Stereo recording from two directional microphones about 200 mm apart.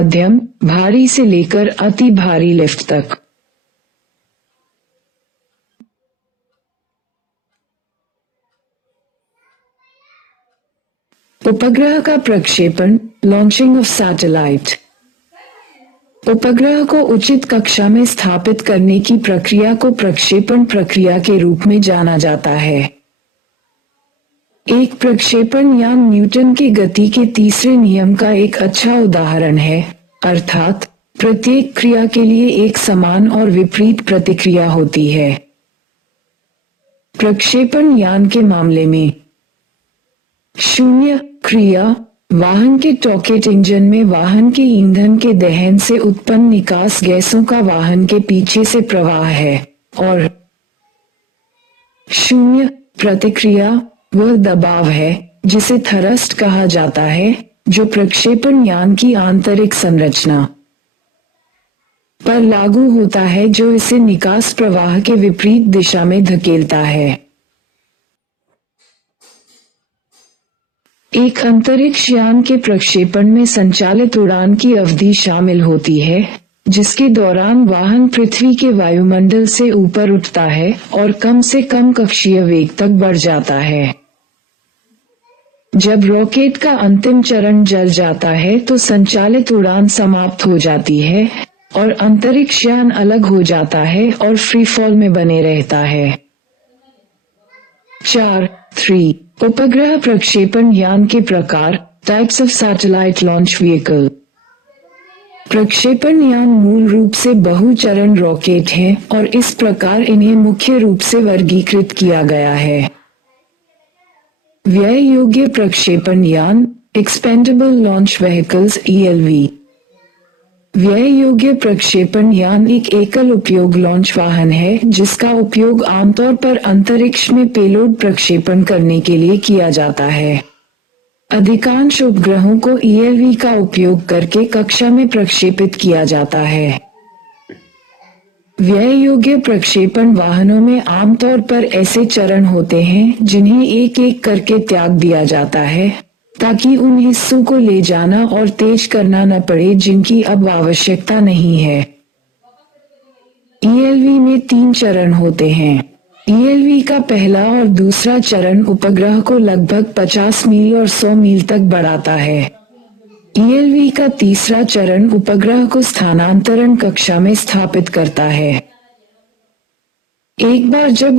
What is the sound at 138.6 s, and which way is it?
Speech, 50° right (ahead or behind).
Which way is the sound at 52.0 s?
50° right (ahead or behind).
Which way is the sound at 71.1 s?
50° right (ahead or behind).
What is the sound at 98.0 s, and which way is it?
A woman's voice, 50° right (ahead or behind).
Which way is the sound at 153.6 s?
50° right (ahead or behind).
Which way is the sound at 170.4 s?
50° right (ahead or behind).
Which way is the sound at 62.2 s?
50° right (ahead or behind).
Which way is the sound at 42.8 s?
50° right (ahead or behind).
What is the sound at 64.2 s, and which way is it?
Speech, 50° right (ahead or behind).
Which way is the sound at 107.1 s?
50° right (ahead or behind).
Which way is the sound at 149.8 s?
50° right (ahead or behind).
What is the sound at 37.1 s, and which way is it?
Speech, 50° right (ahead or behind).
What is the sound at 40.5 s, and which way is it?
Speech, 50° right (ahead or behind).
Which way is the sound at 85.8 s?
50° right (ahead or behind).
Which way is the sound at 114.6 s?
50° right (ahead or behind).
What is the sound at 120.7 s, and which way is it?
Speech, 50° right (ahead or behind).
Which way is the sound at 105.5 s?
50° right (ahead or behind).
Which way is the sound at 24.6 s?
50° right (ahead or behind).